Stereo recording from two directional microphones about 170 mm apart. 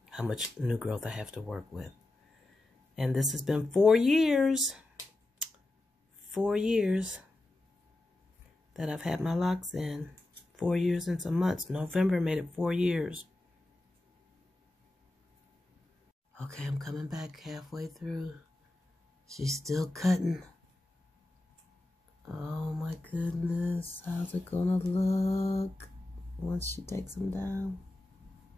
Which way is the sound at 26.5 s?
10° left (ahead or behind).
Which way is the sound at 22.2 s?
Centre (ahead or behind).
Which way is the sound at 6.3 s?
5° right (ahead or behind).